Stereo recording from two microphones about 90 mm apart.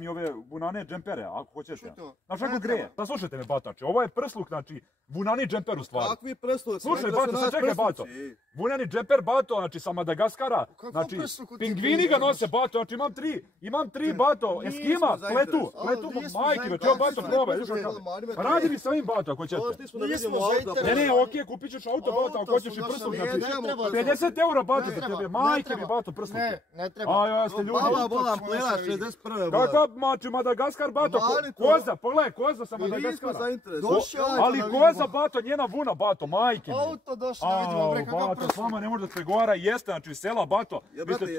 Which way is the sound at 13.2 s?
20° left (ahead or behind).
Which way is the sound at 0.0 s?
30° left (ahead or behind).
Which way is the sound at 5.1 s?
40° left (ahead or behind).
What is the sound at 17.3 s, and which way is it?
Speech, 55° left (ahead or behind).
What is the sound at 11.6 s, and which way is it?
Speech, 60° left (ahead or behind).